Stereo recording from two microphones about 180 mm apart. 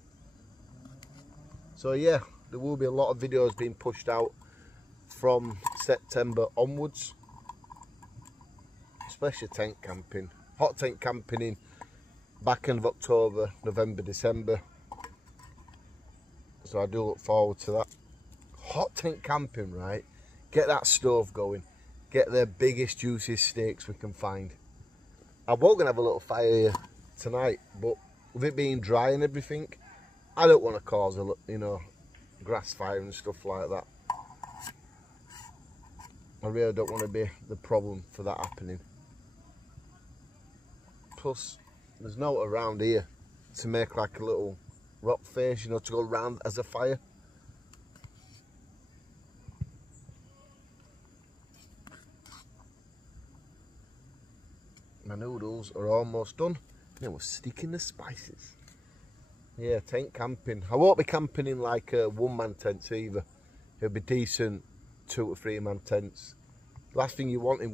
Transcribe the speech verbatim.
So yeah, there will be a lot of videos being pushed out from September onwards, especially tent camping, hot tent camping in back end of October, November, December. So I do look forward to that. Hot tent camping, right? Get that stove going. Get the biggest, juiciest steaks we can find. I was going to have a little fire here tonight, but with it being dry and everything, I don't want to cause a, you know, grass fire and stuff like that. I really don't want to be the problem for that happening. Plus, there's no around here to make like a little rock face, you know, to go round as a fire. My noodles are almost done. Now we're sticking the spices. Yeah, tent camping. I won't be camping in like uh, one-man tents either. It'll be decent two or three-man tents. Last thing you want in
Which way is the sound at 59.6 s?
10° right (ahead or behind).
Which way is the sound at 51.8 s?
25° left (ahead or behind).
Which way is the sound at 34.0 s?
25° left (ahead or behind).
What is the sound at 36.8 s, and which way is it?
Speech, 15° left (ahead or behind).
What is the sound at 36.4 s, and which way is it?
Speech, 5° right (ahead or behind).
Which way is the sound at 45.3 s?
5° right (ahead or behind).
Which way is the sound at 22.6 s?
10° right (ahead or behind).